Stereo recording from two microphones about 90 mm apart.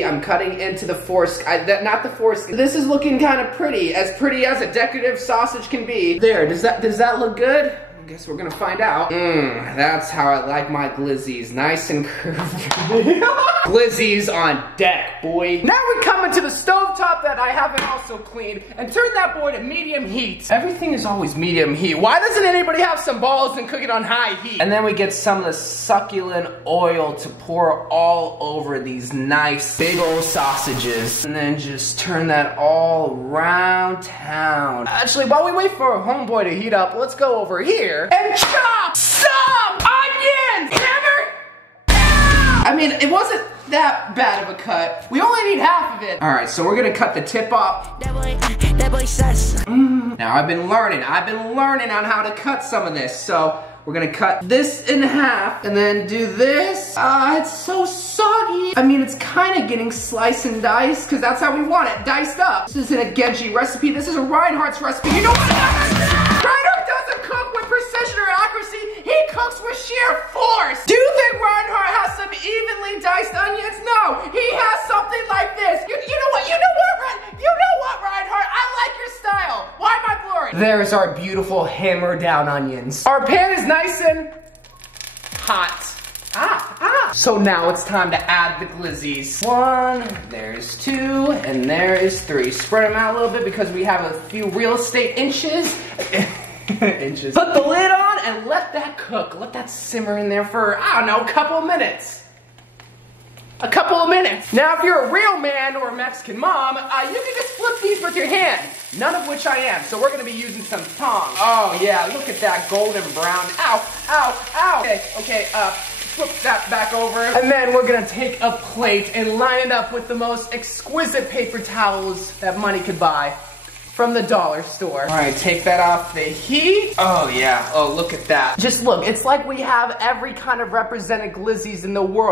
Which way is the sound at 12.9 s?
20° right (ahead or behind).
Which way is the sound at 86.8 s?
20° left (ahead or behind).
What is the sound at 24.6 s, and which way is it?
Speech, 20° right (ahead or behind).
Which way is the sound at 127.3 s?
20° left (ahead or behind).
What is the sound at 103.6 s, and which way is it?
A woman's voice, 15° left (ahead or behind).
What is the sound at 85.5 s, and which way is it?
Chopping, 20° left (ahead or behind).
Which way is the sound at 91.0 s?
20° right (ahead or behind).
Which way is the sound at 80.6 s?
15° left (ahead or behind).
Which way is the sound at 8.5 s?
15° right (ahead or behind).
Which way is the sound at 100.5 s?
20° right (ahead or behind).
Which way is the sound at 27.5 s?
20° right (ahead or behind).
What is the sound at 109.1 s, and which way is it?
Speech, 15° right (ahead or behind).